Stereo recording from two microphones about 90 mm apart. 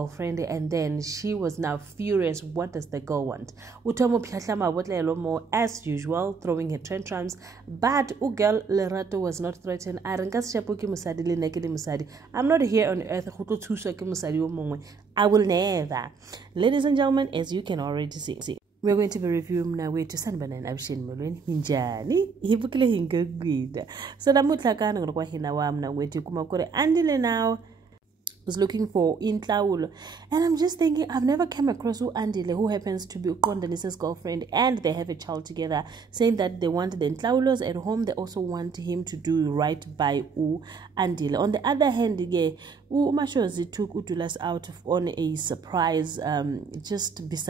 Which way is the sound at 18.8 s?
45° right (ahead or behind).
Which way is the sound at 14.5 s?
20° right (ahead or behind).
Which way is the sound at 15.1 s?
50° right (ahead or behind).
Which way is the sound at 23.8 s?
55° right (ahead or behind).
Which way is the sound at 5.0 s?
25° right (ahead or behind).